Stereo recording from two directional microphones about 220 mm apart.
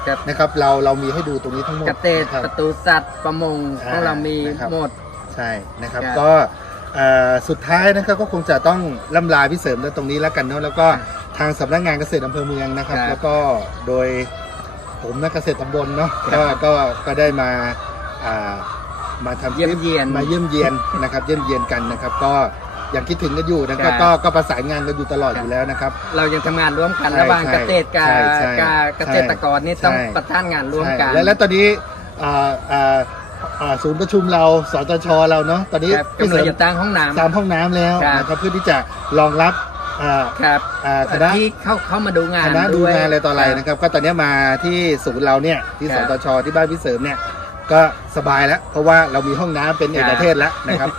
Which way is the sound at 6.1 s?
Centre (ahead or behind).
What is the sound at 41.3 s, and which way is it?
Speech, 15° left (ahead or behind).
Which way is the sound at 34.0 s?
Centre (ahead or behind).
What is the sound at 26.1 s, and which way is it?
Speech, 15° left (ahead or behind).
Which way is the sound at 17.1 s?
5° right (ahead or behind).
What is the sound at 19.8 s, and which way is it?
Speech, 15° left (ahead or behind).